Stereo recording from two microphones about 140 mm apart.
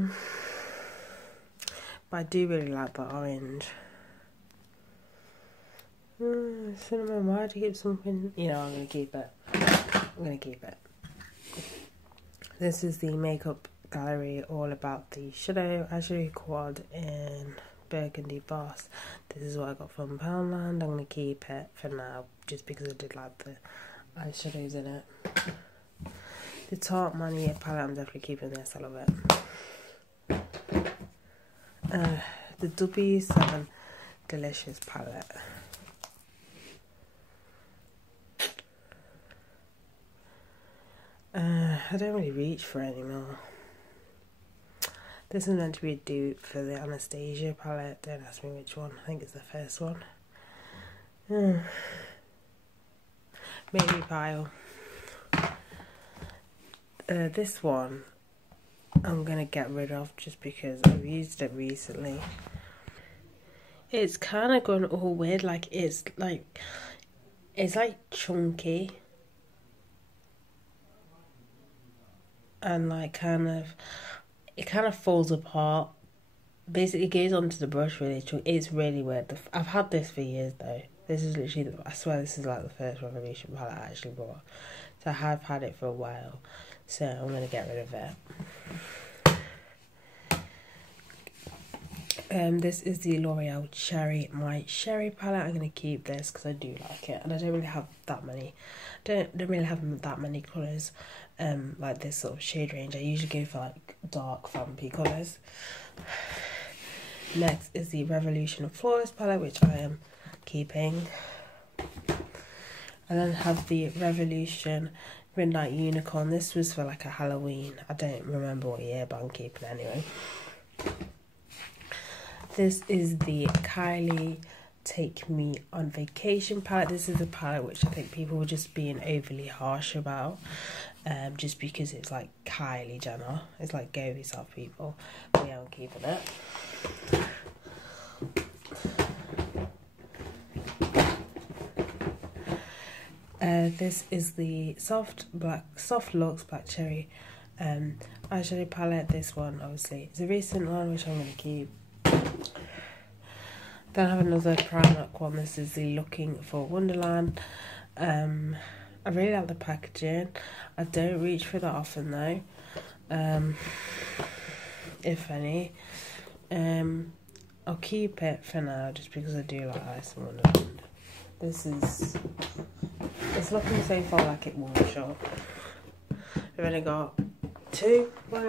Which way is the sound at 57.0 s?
10° left (ahead or behind).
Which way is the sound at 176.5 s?
5° left (ahead or behind).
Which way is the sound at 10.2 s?
20° left (ahead or behind).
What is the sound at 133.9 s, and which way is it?
Speech, 5° left (ahead or behind).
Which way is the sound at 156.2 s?
10° left (ahead or behind).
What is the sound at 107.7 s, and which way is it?
Speech, 5° left (ahead or behind).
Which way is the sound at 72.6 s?
5° left (ahead or behind).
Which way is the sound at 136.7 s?
20° left (ahead or behind).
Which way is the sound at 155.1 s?
5° right (ahead or behind).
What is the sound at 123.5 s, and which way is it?
Speech, 10° left (ahead or behind).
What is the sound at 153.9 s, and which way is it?
Speech, 5° left (ahead or behind).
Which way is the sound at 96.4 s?
25° left (ahead or behind).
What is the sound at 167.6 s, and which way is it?
Speech, 5° left (ahead or behind).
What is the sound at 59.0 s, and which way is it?
Speech, 10° left (ahead or behind).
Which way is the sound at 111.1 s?
20° left (ahead or behind).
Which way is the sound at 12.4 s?
20° left (ahead or behind).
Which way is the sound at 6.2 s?
20° left (ahead or behind).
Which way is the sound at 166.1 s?
10° left (ahead or behind).